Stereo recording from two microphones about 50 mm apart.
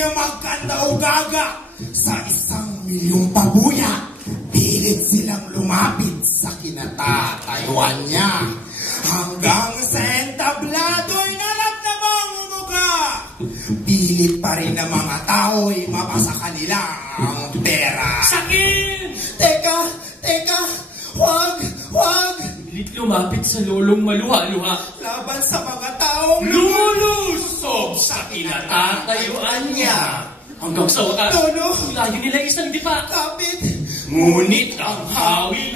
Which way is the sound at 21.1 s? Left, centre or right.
Left.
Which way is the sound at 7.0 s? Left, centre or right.
Left.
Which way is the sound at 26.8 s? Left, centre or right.
Left.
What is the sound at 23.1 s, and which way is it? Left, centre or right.
A man's voice, left.